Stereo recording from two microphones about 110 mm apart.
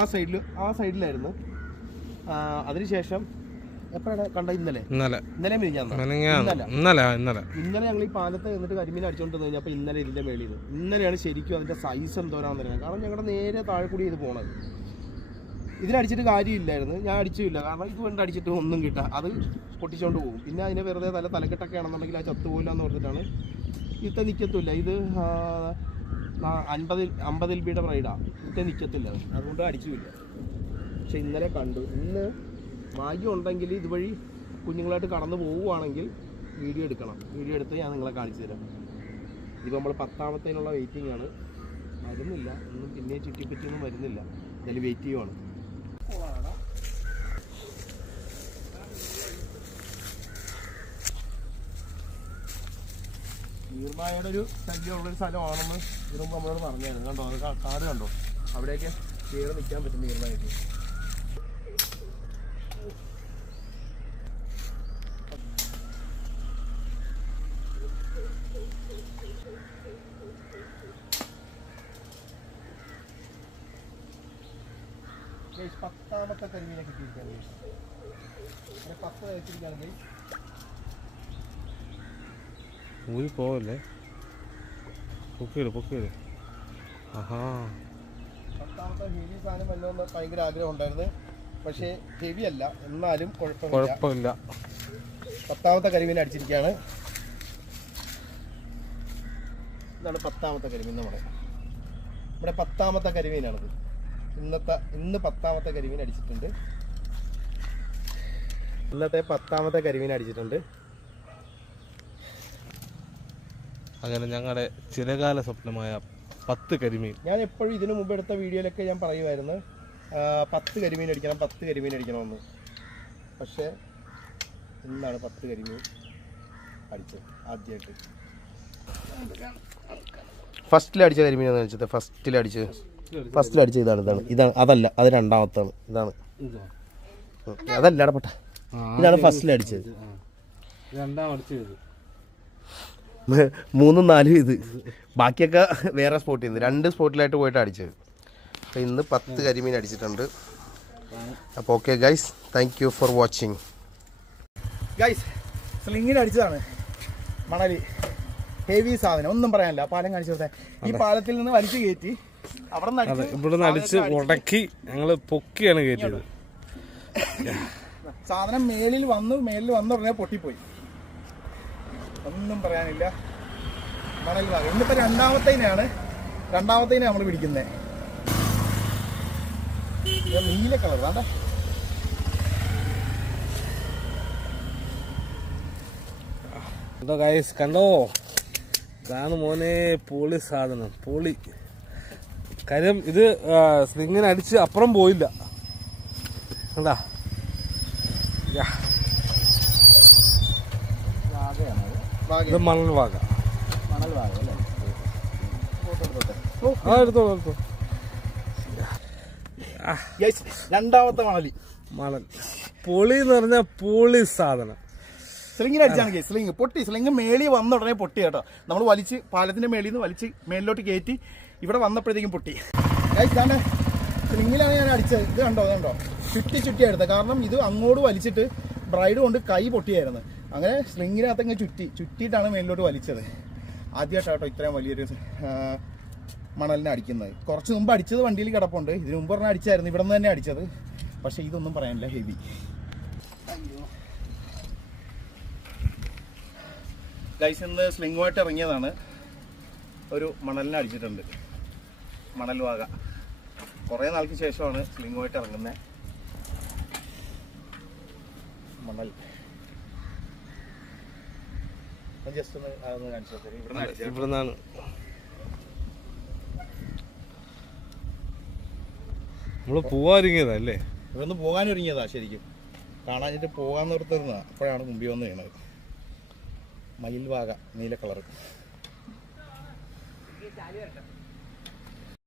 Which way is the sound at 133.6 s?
40° right (ahead or behind).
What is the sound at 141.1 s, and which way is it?
Speech, 45° right (ahead or behind).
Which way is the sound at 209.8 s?
25° right (ahead or behind).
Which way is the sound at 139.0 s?
85° right.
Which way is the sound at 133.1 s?
15° right (ahead or behind).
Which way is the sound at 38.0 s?
40° right (ahead or behind).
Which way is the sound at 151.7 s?
5° left (ahead or behind).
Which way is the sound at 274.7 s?
55° right (ahead or behind).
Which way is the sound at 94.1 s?
5° left (ahead or behind).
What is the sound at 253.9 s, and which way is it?
A man's voice, 30° right (ahead or behind).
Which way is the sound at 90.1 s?
80° right.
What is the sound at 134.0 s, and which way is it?
A man's voice, 65° right (ahead or behind).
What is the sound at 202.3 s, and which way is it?
Speech, 45° right (ahead or behind).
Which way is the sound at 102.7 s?
90° right.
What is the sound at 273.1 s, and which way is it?
Speech, 90° right.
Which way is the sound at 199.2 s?
90° left.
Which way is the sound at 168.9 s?
55° right (ahead or behind).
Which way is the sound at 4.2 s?
35° right (ahead or behind).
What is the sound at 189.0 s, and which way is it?
Speech, 25° right (ahead or behind).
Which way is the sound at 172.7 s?
20° right (ahead or behind).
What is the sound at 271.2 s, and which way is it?
Speech, 65° right (ahead or behind).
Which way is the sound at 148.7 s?
15° left (ahead or behind).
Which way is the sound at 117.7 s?
90° right.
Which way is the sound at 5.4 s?
35° right (ahead or behind).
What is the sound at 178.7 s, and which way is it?
Vehicle, 5° left (ahead or behind).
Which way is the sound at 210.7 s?
75° right (ahead or behind).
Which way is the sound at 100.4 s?
90° right.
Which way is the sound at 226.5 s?
45° right (ahead or behind).